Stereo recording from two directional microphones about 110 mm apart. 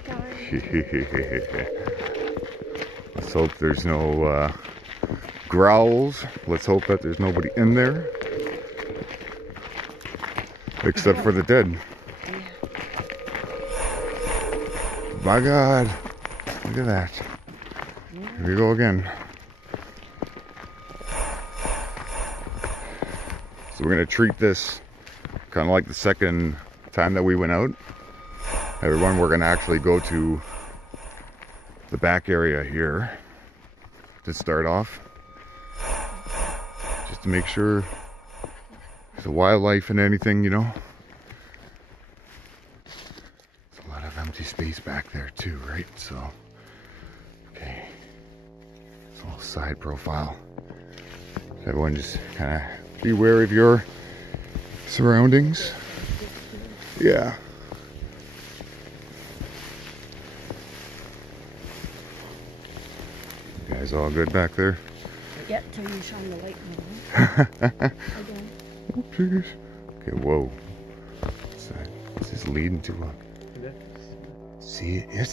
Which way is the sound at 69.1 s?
15° right (ahead or behind).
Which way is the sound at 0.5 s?
15° right (ahead or behind).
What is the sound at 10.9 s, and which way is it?
Speech, 30° right (ahead or behind).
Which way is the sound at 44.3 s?
15° right (ahead or behind).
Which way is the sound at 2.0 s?
50° right (ahead or behind).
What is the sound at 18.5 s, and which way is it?
Speech, 25° right (ahead or behind).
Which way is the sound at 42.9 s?
45° left (ahead or behind).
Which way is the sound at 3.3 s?
40° right (ahead or behind).